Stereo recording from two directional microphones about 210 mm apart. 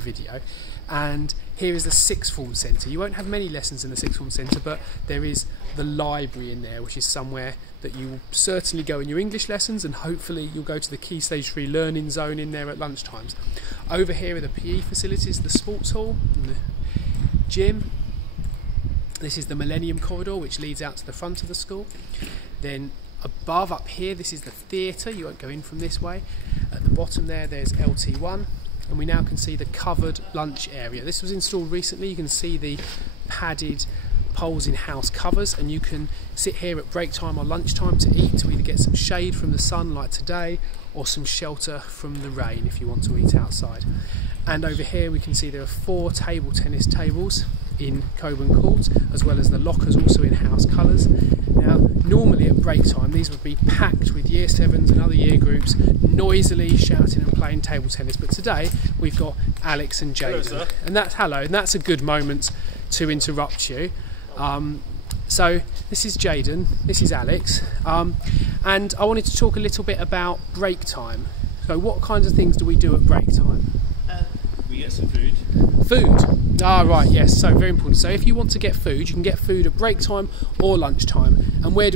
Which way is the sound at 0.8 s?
15° left (ahead or behind).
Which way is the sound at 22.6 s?
10° left (ahead or behind).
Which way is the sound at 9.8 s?
15° left (ahead or behind).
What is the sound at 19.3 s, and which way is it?
Speech, 10° left (ahead or behind).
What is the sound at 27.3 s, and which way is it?
Speech, 10° left (ahead or behind).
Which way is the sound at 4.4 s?
10° left (ahead or behind).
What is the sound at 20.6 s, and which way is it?
Speech, 5° left (ahead or behind).